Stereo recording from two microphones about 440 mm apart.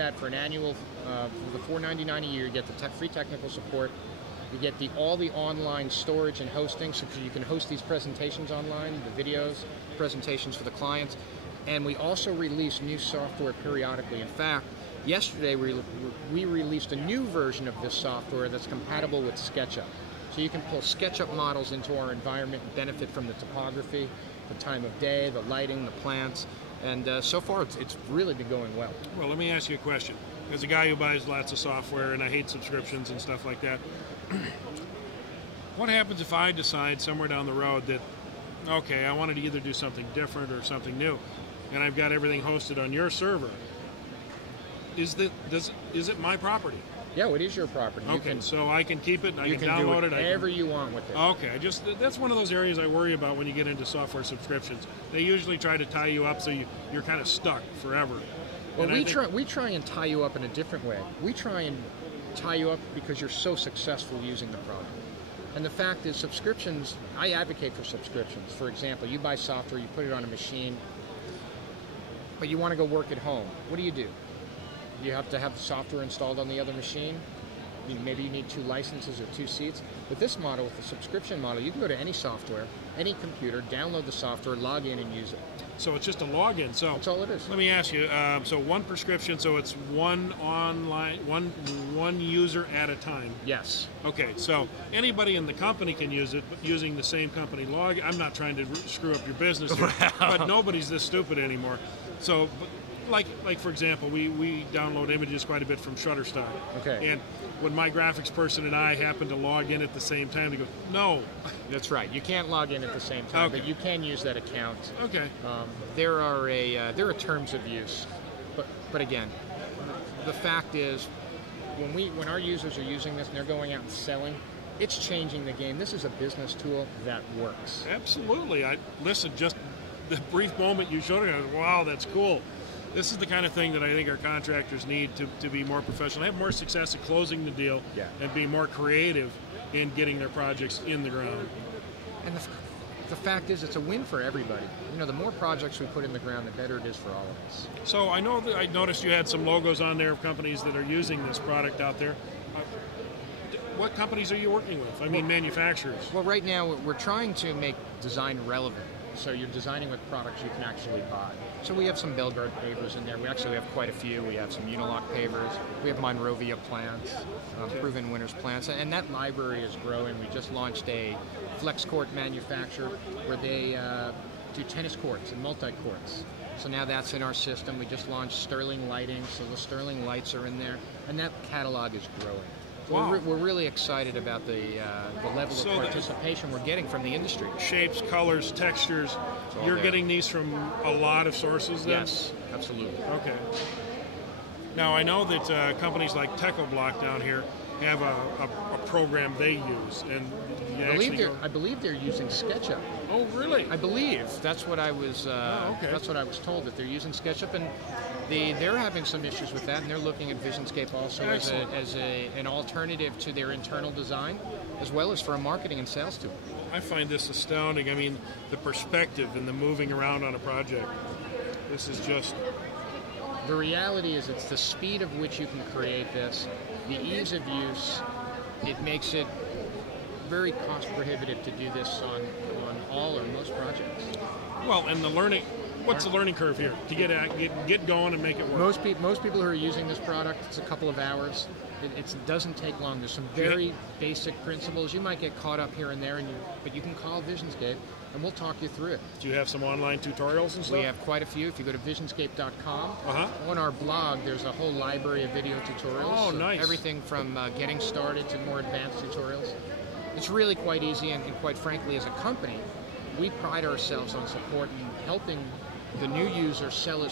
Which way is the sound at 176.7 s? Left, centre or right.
Right.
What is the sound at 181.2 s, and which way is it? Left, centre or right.
Speech, right.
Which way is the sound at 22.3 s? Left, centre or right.
Right.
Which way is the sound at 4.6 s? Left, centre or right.
Right.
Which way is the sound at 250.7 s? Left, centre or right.
Right.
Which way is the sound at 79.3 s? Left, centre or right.
Right.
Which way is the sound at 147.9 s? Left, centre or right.
Left.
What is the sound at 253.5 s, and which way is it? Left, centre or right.
Speech, right.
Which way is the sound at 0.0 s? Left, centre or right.
Right.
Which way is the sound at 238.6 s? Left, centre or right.
Right.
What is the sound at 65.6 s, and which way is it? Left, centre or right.
Speech, right.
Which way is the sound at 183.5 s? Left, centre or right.
Right.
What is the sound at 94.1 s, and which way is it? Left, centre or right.
A man's voice, left.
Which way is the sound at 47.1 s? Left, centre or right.
Right.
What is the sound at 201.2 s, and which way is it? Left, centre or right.
Speech, right.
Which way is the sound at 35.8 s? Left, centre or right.
Left.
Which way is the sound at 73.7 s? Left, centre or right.
Right.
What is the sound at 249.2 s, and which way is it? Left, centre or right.
Speech, left.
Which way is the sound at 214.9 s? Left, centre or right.
Right.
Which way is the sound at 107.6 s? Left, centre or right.
Left.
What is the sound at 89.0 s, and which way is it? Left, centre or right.
A man's voice, left.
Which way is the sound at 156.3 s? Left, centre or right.
Right.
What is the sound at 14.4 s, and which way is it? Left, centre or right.
Speech, right.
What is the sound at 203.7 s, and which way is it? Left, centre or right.
Speech, right.